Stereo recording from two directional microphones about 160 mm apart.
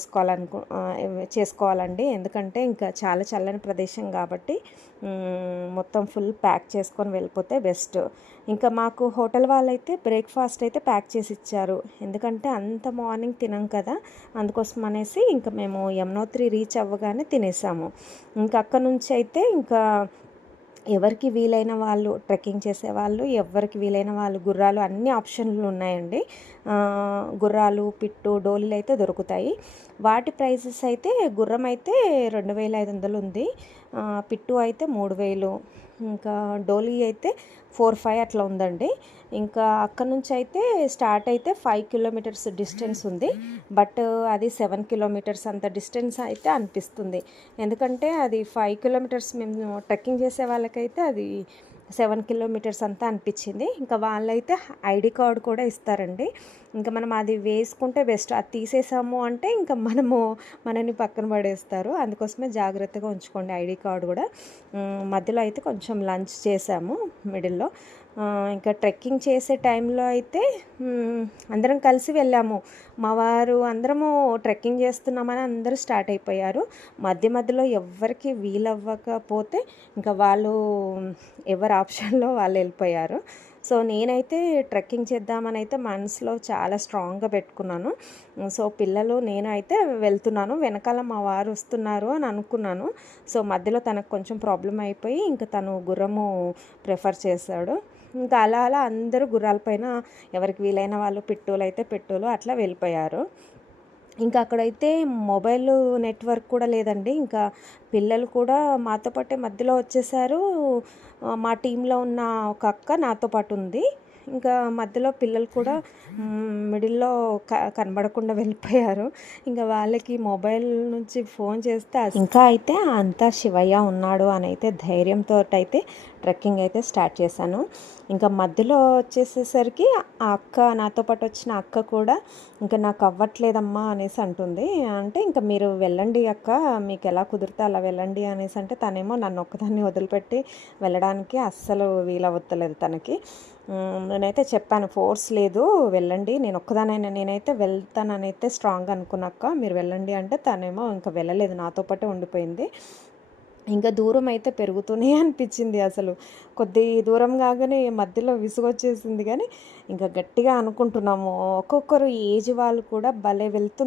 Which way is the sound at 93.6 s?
5° left (ahead or behind).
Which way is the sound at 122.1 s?
25° left (ahead or behind).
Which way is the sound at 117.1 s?
Centre (ahead or behind).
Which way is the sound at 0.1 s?
15° left (ahead or behind).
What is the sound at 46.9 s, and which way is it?
A woman's voice, 5° left (ahead or behind).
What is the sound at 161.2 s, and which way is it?
A woman's voice, 10° left (ahead or behind).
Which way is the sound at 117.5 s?
5° left (ahead or behind).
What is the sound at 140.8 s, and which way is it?
A woman's voice, 15° left (ahead or behind).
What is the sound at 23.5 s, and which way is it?
A woman's voice, 10° left (ahead or behind).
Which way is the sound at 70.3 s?
5° left (ahead or behind).